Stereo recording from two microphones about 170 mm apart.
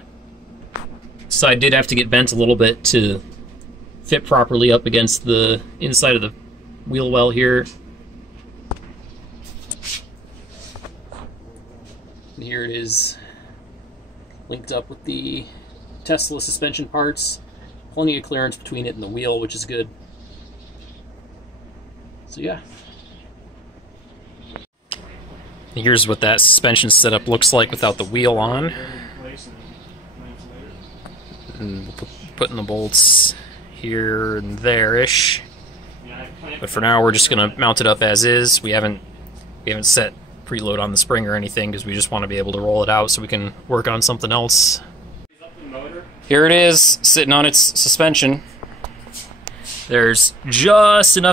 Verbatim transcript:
side did have to get bent a little bit to fit properly up against the inside of the wheel well here. And here it is linked up with the Tesla suspension parts. Plenty of clearance between it and the wheel, which is good. So yeah. Here's what that suspension setup looks like without the wheel on. And we'll put, putting the bolts here and there-ish. But for now we're just gonna mount it up as is. We haven't we haven't set preload on the spring or anything because we just want to be able to roll it out so we can work on something else. Here it is, sitting on its suspension. There's just enough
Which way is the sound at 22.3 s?
80° left.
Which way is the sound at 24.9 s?
35° left (ahead or behind).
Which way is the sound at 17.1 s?
75° left (ahead or behind).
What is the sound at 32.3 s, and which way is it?
Speech, 30° left (ahead or behind).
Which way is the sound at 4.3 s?
Centre (ahead or behind).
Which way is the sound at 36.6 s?
30° left (ahead or behind).